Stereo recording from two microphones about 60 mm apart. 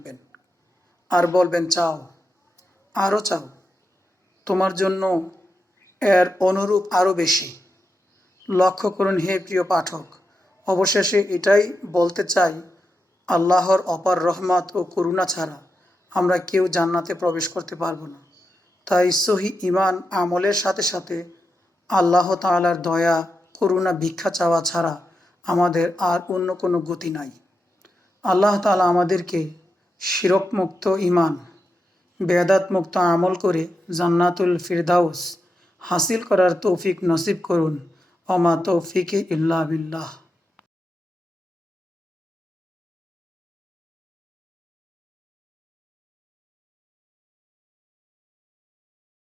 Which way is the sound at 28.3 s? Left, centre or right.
Centre.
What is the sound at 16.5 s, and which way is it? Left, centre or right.
A woman's voice, left.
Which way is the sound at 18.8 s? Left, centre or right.
Centre.